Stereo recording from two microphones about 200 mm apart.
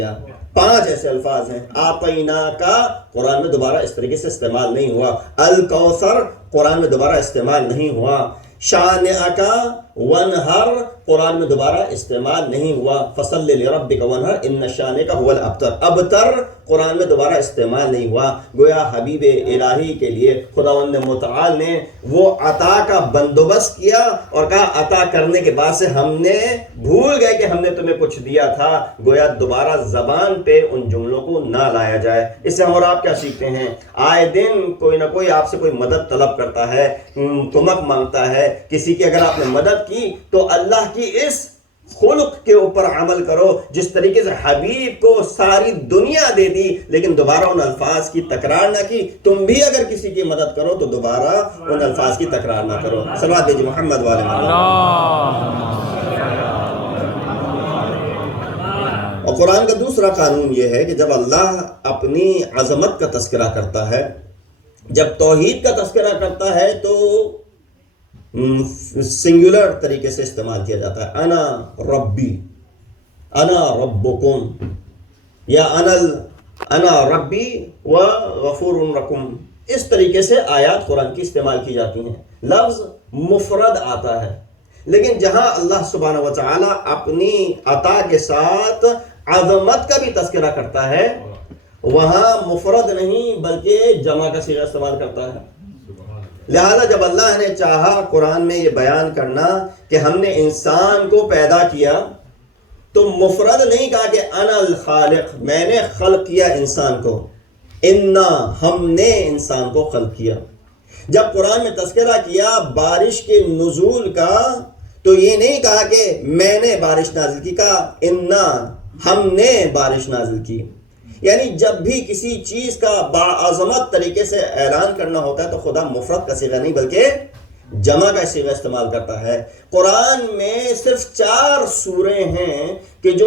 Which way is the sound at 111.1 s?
50° left (ahead or behind).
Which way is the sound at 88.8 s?
55° left (ahead or behind).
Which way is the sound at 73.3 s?
55° left (ahead or behind).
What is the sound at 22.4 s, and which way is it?
A man's voice, 55° left (ahead or behind).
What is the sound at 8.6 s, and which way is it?
A man's voice, 55° left (ahead or behind).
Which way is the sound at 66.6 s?
55° left (ahead or behind).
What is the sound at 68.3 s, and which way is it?
Speech, 55° left (ahead or behind).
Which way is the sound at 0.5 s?
50° left (ahead or behind).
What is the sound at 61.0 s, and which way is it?
Speech, 55° left (ahead or behind).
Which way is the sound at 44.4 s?
55° left (ahead or behind).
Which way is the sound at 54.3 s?
20° left (ahead or behind).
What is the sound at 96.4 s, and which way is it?
A man's voice, 55° left (ahead or behind).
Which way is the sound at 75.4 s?
55° left (ahead or behind).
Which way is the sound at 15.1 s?
60° left (ahead or behind).